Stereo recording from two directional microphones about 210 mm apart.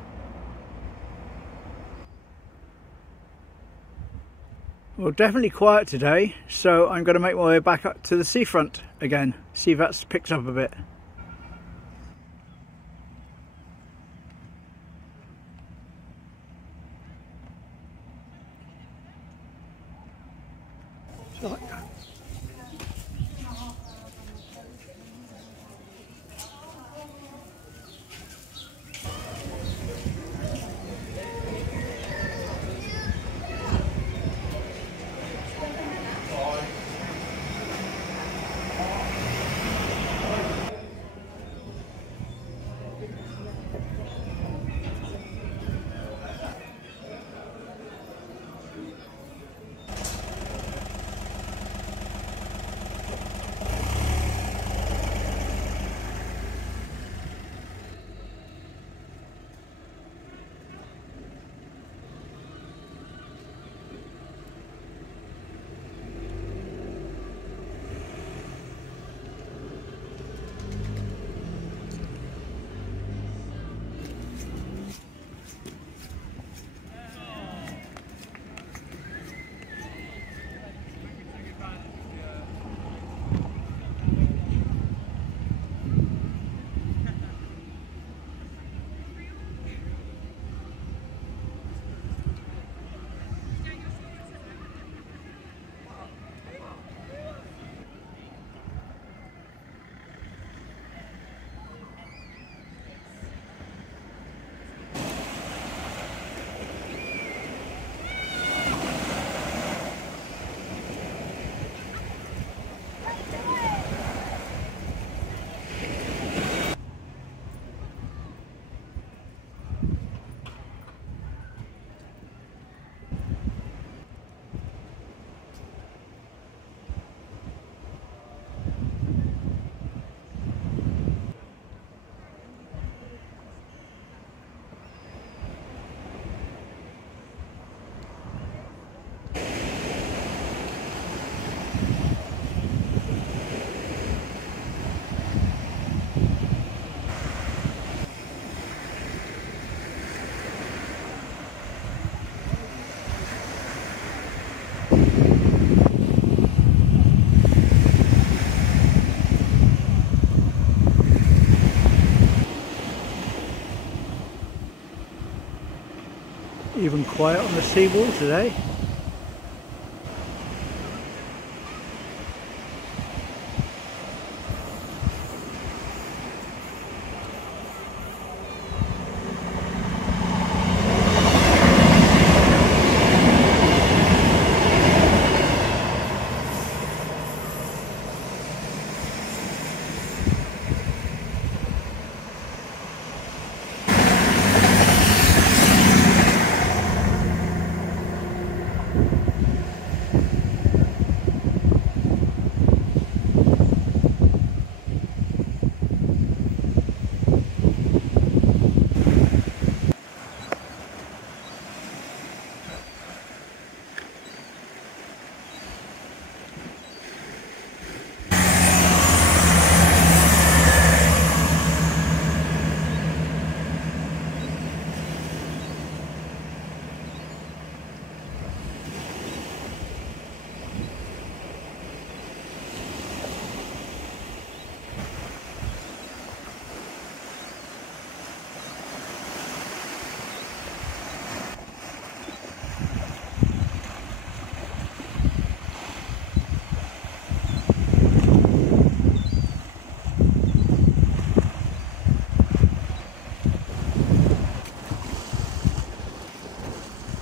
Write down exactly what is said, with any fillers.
Well, definitely quiet today, so I'm going to make my way back up to the seafront again, see if that's picked up a bit. Even quiet on the seawall today.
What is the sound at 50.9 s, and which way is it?
Engine, 35° left (ahead or behind).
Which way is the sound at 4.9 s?
10° left (ahead or behind).